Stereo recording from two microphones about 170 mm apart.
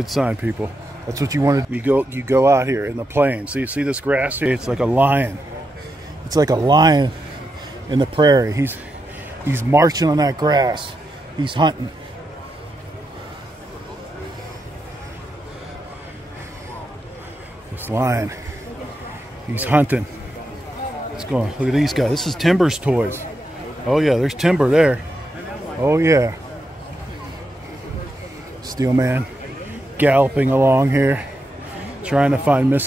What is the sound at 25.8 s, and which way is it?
Speech, 15° right (ahead or behind).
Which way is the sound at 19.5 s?
10° right (ahead or behind).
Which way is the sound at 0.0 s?
5° right (ahead or behind).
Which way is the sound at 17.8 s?
15° right (ahead or behind).